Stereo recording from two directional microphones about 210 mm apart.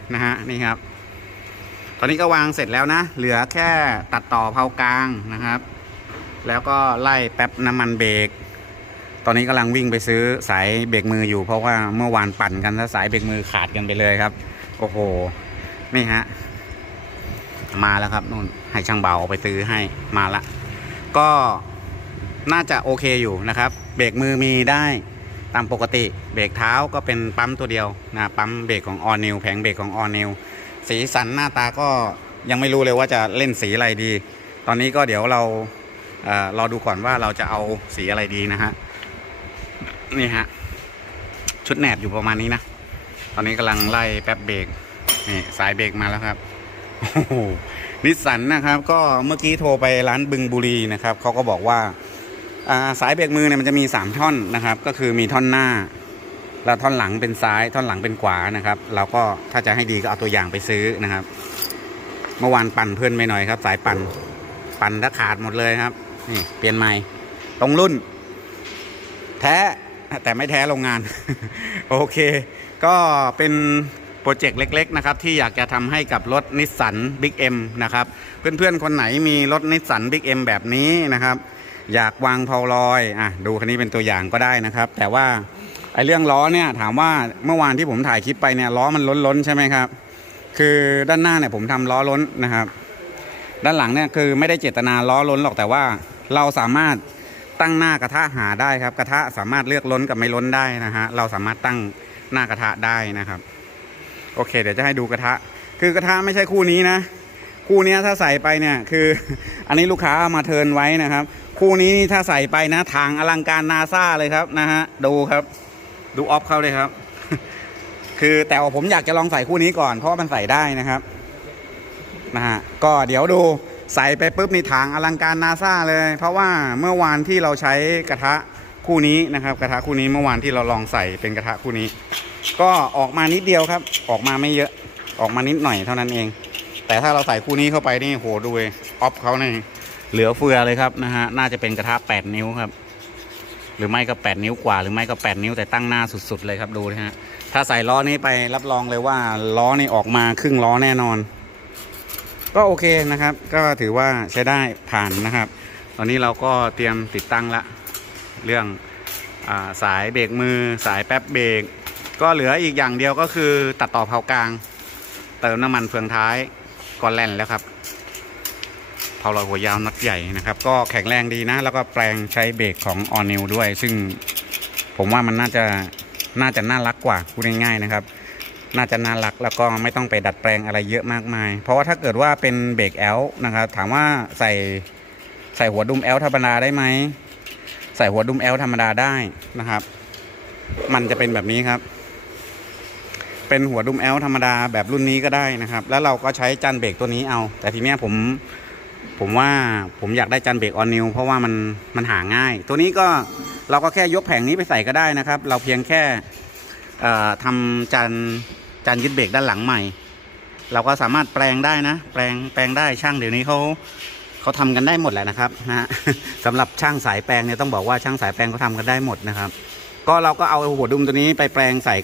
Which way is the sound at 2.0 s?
5° right (ahead or behind).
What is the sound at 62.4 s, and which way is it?
Speech, 15° right (ahead or behind).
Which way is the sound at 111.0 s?
10° right (ahead or behind).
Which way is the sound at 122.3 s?
15° right (ahead or behind).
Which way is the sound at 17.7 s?
15° right (ahead or behind).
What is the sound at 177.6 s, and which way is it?
Speech, 10° right (ahead or behind).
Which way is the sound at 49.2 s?
15° left (ahead or behind).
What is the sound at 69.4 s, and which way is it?
A man's voice, 15° right (ahead or behind).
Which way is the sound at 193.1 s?
15° right (ahead or behind).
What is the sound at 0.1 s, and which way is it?
A man's voice, 5° right (ahead or behind).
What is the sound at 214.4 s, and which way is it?
A man's voice, 25° right (ahead or behind).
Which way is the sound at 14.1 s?
10° right (ahead or behind).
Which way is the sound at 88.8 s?
20° right (ahead or behind).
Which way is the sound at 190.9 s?
15° right (ahead or behind).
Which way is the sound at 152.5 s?
15° right (ahead or behind).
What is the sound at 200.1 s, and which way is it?
A man's voice, 5° right (ahead or behind).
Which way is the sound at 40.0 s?
5° right (ahead or behind).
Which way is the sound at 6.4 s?
15° right (ahead or behind).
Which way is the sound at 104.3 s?
10° right (ahead or behind).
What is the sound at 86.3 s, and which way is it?
A man's voice, 5° right (ahead or behind).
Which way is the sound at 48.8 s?
35° left (ahead or behind).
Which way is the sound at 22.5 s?
5° right (ahead or behind).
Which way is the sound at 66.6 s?
20° right (ahead or behind).